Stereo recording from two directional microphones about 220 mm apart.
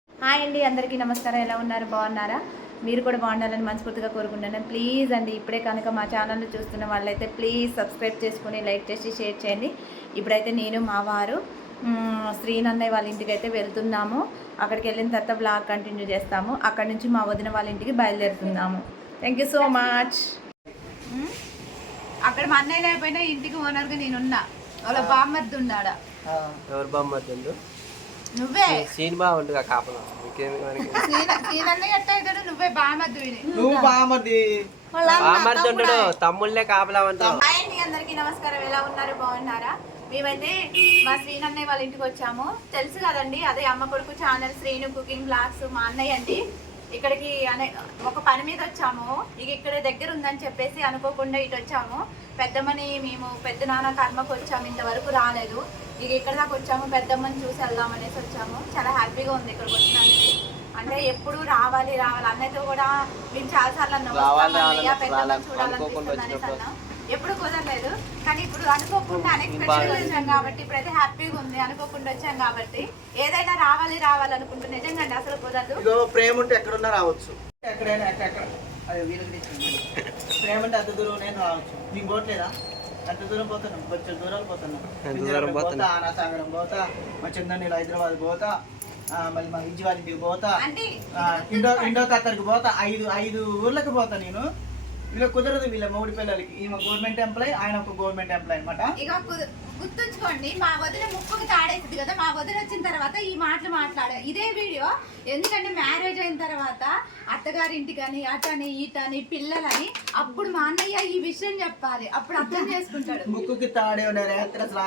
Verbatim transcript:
Hi అండి, అందరికీ నమస్కారం. ఎలా ఉన్నారు? బాగున్నారా? మీరు కూడా బాగుండాలని మనస్ఫూర్తిగా కోరుకుంటున్నాను. ప్లీజ్ అండి, ఇప్పుడే కనుక మా ఛానల్ని చూస్తున్న వాళ్ళైతే ప్లీజ్ సబ్స్క్రైబ్ చేసుకుని లైక్ చేసి షేర్ చేయండి. ఇప్పుడైతే నేను మా వారు శ్రీనన్నయ్య వాళ్ళ ఇంటికి అయితే వెళ్తున్నాము. అక్కడికి వెళ్ళిన తర్వాత బ్లాగ్ కంటిన్యూ చేస్తాము. అక్కడి నుంచి మా వదిన వాళ్ళ ఇంటికి బయలుదేరుతున్నాము. Thank you so much. అక్కడ మా అన్నయ్య లేకపోయినా ఇంటికి ఓనర్గా నేనున్నా. వాళ్ళ బామ్మర్ది ఉన్నాడా? ఎవరు బామ్మర్ది? నువ్వే సినిమా ఉండగా కాపలా సీనన్నయ్య ఎట్ట అవుతాడు? నువ్వే బామ్మర్ది. నువ్వు బామ్మర్ది బామ్మర్ది ఉంటాడు, తమ్ముళ్ళే కాపలా ఉంటావు. అందరికీ నమస్కారం. ఎలా ఉన్నారు? బాగున్నారా? మేమైతే మా శ్రీనన్నయ్య వాళ్ళ ఇంటికి వచ్చాము. తెలుసు కదండి, అదే అమ్మ కొడుకు ఛానల్ శ్రీను కుకింగ్ బ్లాగ్స్ మా అన్నయ్య అండి. ఇక్కడికి అనే ఒక పని మీద వచ్చాము. ఇక ఇక్కడ దగ్గర ఉందని చెప్పేసి అనుకోకుండా ఇటు వచ్చాము. పెద్దమ్మని మేము పెద్ద నాన్న కర్మకు వచ్చాము, ఇంతవరకు రాలేదు. ఇక ఇక్కడ దాకా వచ్చాము, పెద్దమ్మని చూసి వెళ్దామనేసి వచ్చాము. చాలా హ్యాపీగా ఉంది ఇక్కడికి వచ్చినందుకు. అంటే ఎప్పుడు రావాలి రావాలి అన్నయ్యతో కూడా మేము చాలాసార్లు అన్నాం అన్నయ్య పెద్దమ్మని చూడాలనిపిస్తుంది అనేసి అన్నాం. ఎప్పుడు కుదరలేదు, కానీ ఇప్పుడు అనుకోకుండా అన్ఎక్స్పెక్టెడ్ వచ్చాం కాబట్టి ఇప్పుడైతే హ్యాపీగా ఉంది. అనుకోకుండా వచ్చాం కాబట్టి ఏదైనా రావాలి రావాలి అనుకుంటే నిజంగా అండి అసలు కుదరదు. ప్రేమ ఉంటే ఎక్కడున్నా రావచ్చు, ఎక్కడైనా ఎక్కడ ప్రేమ అంటే అంత దూరం నేను రావచ్చు. నీకు పోవట్లేదా? అంత దూరం పోతున్నాం, కొంచెం దూరాలు పోతున్నాం. పోతా ఆనాసాగరం పోతా, మా చందనీళ్ళు హైదరాబాద్ పోతా, మళ్ళీ మా విజయవాడ ఇంటికి పోతా, ఇండో ఇండో ఖత్తర్కి పోతా. ఐదు ఐదు ఊర్లకు పోతా నేను. ఇలా కుదరదు వీళ్ళ మూడు పిల్లలకి. ఈమె గవర్నమెంట్ ఎంప్లాయ్, ఆయన ఒక గవర్నమెంట్ ఎంప్లాయ్ అనమాట. ఇక గుర్తుంచుకోండి, మా వదిన ముక్కుకి తాడేసింది కదా. మా వదిన వచ్చిన తర్వాత ఈ మాటలు మాట్లాడే ఇదే వీడియో. ఎందుకంటే మ్యారేజ్ అయిన తర్వాత అత్తగారింటికని అటని ఇటని పిల్లలని అప్పుడు మా అన్నయ్య ఈ విషయం చెప్పాలి, అప్పుడు అర్థం చేసుకుంటాడు. ముక్కుకి తాడే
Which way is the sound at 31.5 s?
15° left (ahead or behind).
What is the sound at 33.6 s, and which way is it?
A man's voice, 50° left (ahead or behind).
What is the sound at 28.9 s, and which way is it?
Speech, 10° right (ahead or behind).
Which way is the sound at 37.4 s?
10° left (ahead or behind).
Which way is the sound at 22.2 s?
10° left (ahead or behind).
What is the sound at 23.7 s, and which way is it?
A woman's voice, 15° left (ahead or behind).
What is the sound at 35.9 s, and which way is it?
Speech, 5° right (ahead or behind).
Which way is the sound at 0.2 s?
10° left (ahead or behind).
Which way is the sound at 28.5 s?
15° left (ahead or behind).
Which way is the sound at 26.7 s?
10° right (ahead or behind).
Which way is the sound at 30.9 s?
Centre (ahead or behind).